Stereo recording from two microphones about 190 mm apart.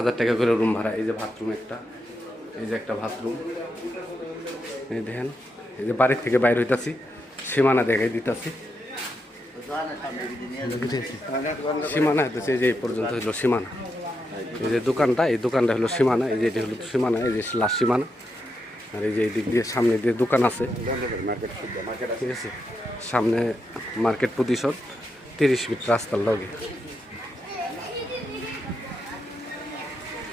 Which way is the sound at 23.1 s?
5° left (ahead or behind).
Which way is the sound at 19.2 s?
15° left (ahead or behind).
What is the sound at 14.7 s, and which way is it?
Speech, centre (ahead or behind).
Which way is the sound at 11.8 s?
10° left (ahead or behind).